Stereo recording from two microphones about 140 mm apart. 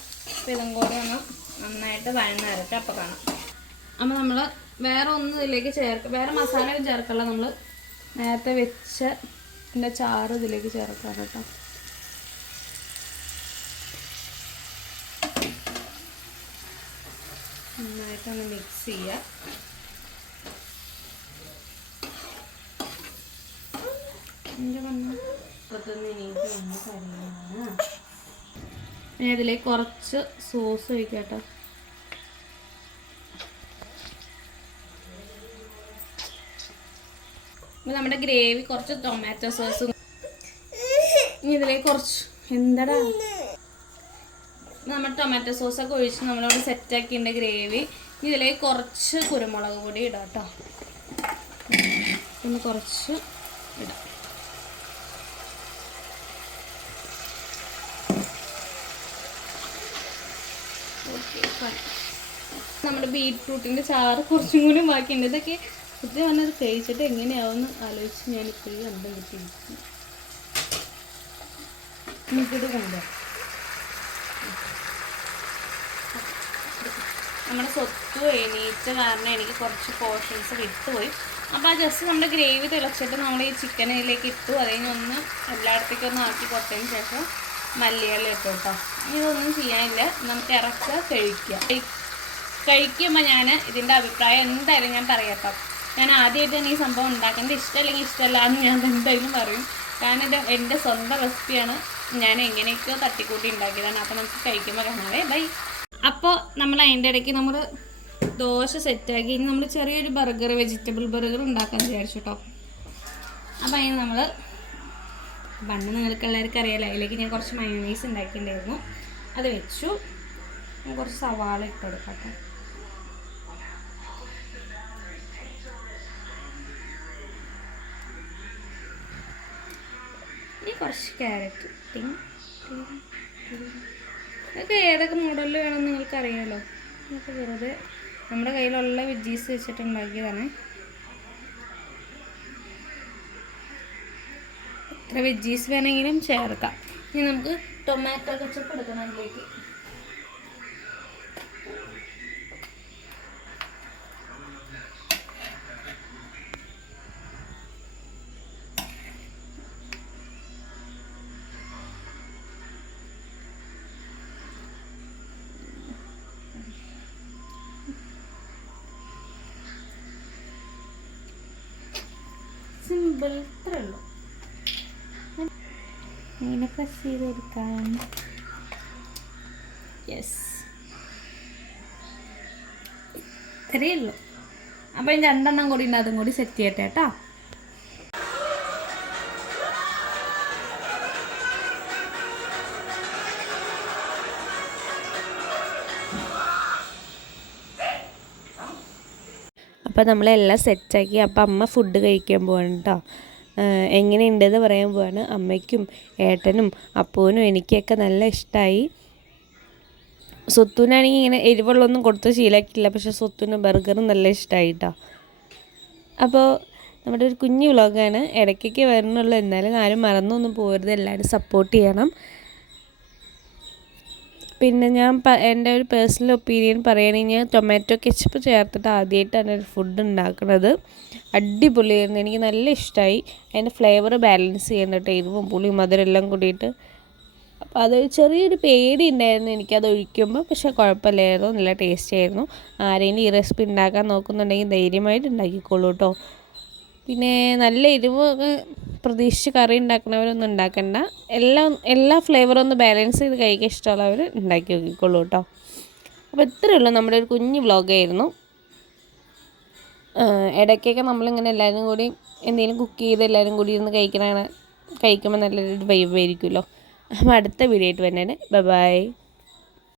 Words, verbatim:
അപ്പോൾ ഇതും കൂടെ ഒന്ന് നന്നായിട്ട് വഴന്ന് വരട്ടെ. അപ്പോൾ കാണാം. അപ്പോൾ നമ്മൾ വേറെ ഒന്നും ഇതിലേക്ക് ചേർക്കുക, വേറെ മസാല ചേർക്കല്ല, നമ്മൾ നേരത്തെ വെച്ച ഇതിൻ്റെ ചാറ് ഇതിലേക്ക് ചേർക്കാം കേട്ടോ. നന്നായിട്ടൊന്ന് മിക്സ് ചെയ്യുക. എൻ്റെ വന്ന് ഇപ്പത്തൊന്ന് എനിക്ക് ഒന്ന് കരിയാണ്. പിന്നെ ഇതിലേക്ക് കുറച്ച് സോസ് ഒഴിക്കാം കേട്ടോ. അപ്പോൾ നമ്മുടെ ഗ്രേവി കുറച്ച് ടൊമാറ്റോ സോസും ഇതിലേക്ക് കുറച്ച് എന്താടാ നമ്മൾ ടൊമാറ്റോ സോസൊക്കെ ഒഴിച്ച് നമ്മളവിടെ സെറ്റാക്കിൻ്റെ ഗ്രേവി. ഇതിലേക്ക് കുറച്ച് കുരുമുളക് പൊടി ഇടാം കേട്ടോ. ഒന്ന് കുറച്ച് ഇടാം. നമ്മുടെ ബീറ്റ്റൂട്ടിൻ്റെ ചാറ് കുറച്ചും കൂടി ബാക്കിയുണ്ട്. ഇതൊക്കെ സത്യം പറഞ്ഞത് കഴിച്ചിട്ട് എങ്ങനെയാവുമെന്ന് ആലോചിച്ച് ഞാനിപ്പോൾ ഈ അന്തം കിട്ടിയിരിക്കുന്നു. നമുക്കിത് കൊണ്ടുപോകാം. നമ്മുടെ സ്വത്ത് എണീറ്റ കാരണം എനിക്ക് കുറച്ച് പോർഷൻസ് വിട്ടുപോയി. അപ്പോൾ ആ ജസ്റ്റ് നമ്മുടെ ഗ്രേവി തിളച്ചിട്ട് നമ്മൾ ഈ ചിക്കനിലേക്ക് ഇട്ടു. അതിന് ഒന്ന് എല്ലായിടത്തേക്കും ഒന്ന് ആക്കി കൊടുത്തതിന് ശേഷം മല്ലിയില ഇട്ടു കേട്ടോ. ഇതൊന്നും ചെയ്യാനില്ല, നമുക്ക് ഇറക്കുക, കഴിക്കുക. കഴിക്കുമ്പോൾ ഞാൻ ഇതിൻ്റെ അഭിപ്രായം എന്തായാലും ഞാൻ പറയാം കേട്ടോ. ഞാൻ ആദ്യമായിട്ട് തന്നെ ഈ സംഭവം ഉണ്ടാക്കുന്നത് ഇഷ്ടമല്ലെങ്കിൽ ഇഷ്ടമല്ല എന്ന് ഞാൻ എന്തായാലും പറയും. കാരണം ഇത് എൻ്റെ സ്വന്തം റെസിപ്പിയാണ്, ഞാൻ എങ്ങനെയൊക്കെയോ തട്ടിക്കൂട്ടി ഉണ്ടാക്കിയതാണ്. അപ്പോൾ നമുക്ക് കഴിക്കുമ്പോൾ കാണാവേ. ബൈ. അപ്പോൾ നമ്മൾ അതിൻ്റെ ഇടയ്ക്ക് നമ്മൾ ദോശ സെറ്റാക്കി ഇനി നമ്മൾ ചെറിയൊരു ബർഗർ, വെജിറ്റബിൾ ബർഗർ ഉണ്ടാക്കാൻ വിചാരിച്ചു കേട്ടോ. അപ്പോൾ അതിന് നമ്മൾ ബണ്ണ് നിങ്ങൾക്ക് എല്ലാവർക്കും അറിയാമല്ലോ, അതിലേക്ക് ഞാൻ കുറച്ച് മയോണൈസ് ഉണ്ടാക്കിയിട്ടുണ്ടായിരുന്നു, അത് വെച്ചു. കുറച്ച് സവാള ഇട്ട് കൊടുക്കാം കേട്ടോ. ഇനി കുറച്ച് ക്യാരറ്റ്. അതൊക്കെ ഏതൊക്കെ മോഡലിൽ വേണമെന്ന് നിങ്ങൾക്ക് അറിയാമല്ലോ. അപ്പോൾ വെറുതെ നമ്മുടെ കയ്യിലുള്ള വെജീസ് വെച്ചിട്ട് ഉണ്ടാക്കിയതാണ്. എത്ര വെജീസ് വേണമെങ്കിലും ചേർക്കാം. ഇനി നമുക്ക് ടൊമാറ്റോ കെച്ചപ്പ് എടുക്കണം അതിലേക്ക്. സിമ്പിൾ, ഇത്രേ ഉള്ളൂ. ഇങ്ങനെ പ്രസ് ചെയ്തെടുക്കാം. യെസ്, ഇത്രയേ ഉള്ളൂ. അപ്പോൾ ഇനി രണ്ടെണ്ണം കൂടി ഉണ്ട്, അതും കൂടി സെറ്റ് ചെയ്യട്ടെ കേട്ടോ. അപ്പോൾ നമ്മളെല്ലാം സെറ്റാക്കി. അപ്പോൾ അമ്മ ഫുഡ് കഴിക്കാൻ പോവാണ് കേട്ടോ. എങ്ങനെയുണ്ടെന്ന് പറയാൻ പോവാണ്. അമ്മയ്ക്കും ഏട്ടനും അപ്പൂനും എനിക്കൊക്കെ നല്ല ഇഷ്ടമായി. സ്വത്തുനാണെങ്കിൽ ഇങ്ങനെ എരിവുള്ളൊന്നും കൊടുത്ത് ശീലമാക്കിയില്ല, പക്ഷേ സ്വത്തുന് ബർഗറും നല്ല ഇഷ്ടമായി കേട്ടോ. അപ്പോൾ നമ്മുടെ ഒരു കുഞ്ഞു വ്ളോഗാണ്, ഇടയ്ക്കൊക്കെ വരണുള്ളൂ. എന്നാലും ആരും മറന്നൊന്നും പോകരുത്, എല്ലാവരും സപ്പോർട്ട് ചെയ്യണം. പിന്നെ ഞാൻ എൻ്റെ ഒരു പേഴ്സണൽ ഒപ്പീനിയൻ പറയുകയാണെങ്കിൽ ഞാൻ ടൊമാറ്റോ കെച്ചപ്പ് ചേർത്തിട്ട് ആദ്യമായിട്ടാണ് ഒരു ഫുഡ് ഉണ്ടാക്കുന്നത്. അടിപൊളിയായിരുന്നു, എനിക്ക് നല്ല ഇഷ്ടമായി. അതിൻ്റെ ഫ്ലേവർ ബാലൻസ് ചെയ്യേണ്ട എരിവും പുളിയും മധുരം എല്ലാം കൂടിയിട്ട്. അപ്പോൾ അത് ചെറിയൊരു പേടി ഉണ്ടായിരുന്നു എനിക്കത് ഒഴിക്കുമ്പോൾ, പക്ഷേ കുഴപ്പമില്ലായിരുന്നു, നല്ല ടേസ്റ്റ് ആയിരുന്നു. ആരെങ്കിലും ഈ റെസിപ്പി ഉണ്ടാക്കാൻ നോക്കുന്നുണ്ടെങ്കിൽ ധൈര്യമായിട്ട് ഉണ്ടാക്കിക്കോളൂ കേട്ടോ. പിന്നെ നല്ല എരിവ് പ്രതീക്ഷിച്ച് കറി ഉണ്ടാക്കുന്നവരൊന്നും ഉണ്ടാക്കണ്ട. എല്ലാം എല്ലാ ഫ്ലേവറും ഒന്ന് ബാലൻസ് ചെയ്ത് കഴിക്കാൻ ഇഷ്ടമുള്ളവർ ഉണ്ടാക്കി നോക്കിക്കോളൂ കേട്ടോ. അപ്പോൾ ഇത്രയേ ഉള്ളൂ, നമ്മുടെ ഒരു കുഞ്ഞു വ്ളോഗായിരുന്നു. ഇടയ്ക്കൊക്കെ നമ്മളിങ്ങനെ എല്ലാവരും കൂടി എന്തെങ്കിലും കുക്ക് ചെയ്ത് എല്ലാവരും കൂടി ഇരുന്ന് കഴിക്കണതാണ്, കഴിക്കുമ്പോൾ നല്ലൊരു വൈബ് ആയിരിക്കുമല്ലോ. അപ്പോൾ അടുത്ത വീഡിയോ ആയിട്ട് വന്നേനെ. Bye bye.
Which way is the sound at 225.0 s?
60° right (ahead or behind).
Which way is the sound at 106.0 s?
55° left (ahead or behind).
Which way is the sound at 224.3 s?
55° right (ahead or behind).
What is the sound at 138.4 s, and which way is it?
A woman's voice, 90° left.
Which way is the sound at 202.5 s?
65° right (ahead or behind).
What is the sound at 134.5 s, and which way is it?
Speech, 90° left.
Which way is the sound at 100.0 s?
50° left (ahead or behind).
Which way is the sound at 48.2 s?
90° left.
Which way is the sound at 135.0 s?
90° left.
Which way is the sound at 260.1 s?
55° right (ahead or behind).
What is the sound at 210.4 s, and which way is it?
Speech, 60° right (ahead or behind).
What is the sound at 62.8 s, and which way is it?
Speech, 70° left (ahead or behind).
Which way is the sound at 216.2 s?
55° right (ahead or behind).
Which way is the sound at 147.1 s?
90° left.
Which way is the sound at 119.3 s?
90° left.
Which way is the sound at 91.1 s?
65° left (ahead or behind).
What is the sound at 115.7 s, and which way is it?
Speech, 90° left.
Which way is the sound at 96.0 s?
45° left (ahead or behind).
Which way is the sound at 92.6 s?
50° left (ahead or behind).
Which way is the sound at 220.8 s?
65° right (ahead or behind).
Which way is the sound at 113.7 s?
90° left.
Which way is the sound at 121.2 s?
90° left.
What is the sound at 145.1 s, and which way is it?
A woman's voice, 90° left.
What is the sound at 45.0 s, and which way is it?
Speech, 90° left.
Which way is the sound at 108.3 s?
55° left (ahead or behind).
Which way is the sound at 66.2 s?
60° left (ahead or behind).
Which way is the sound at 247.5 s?
55° right (ahead or behind).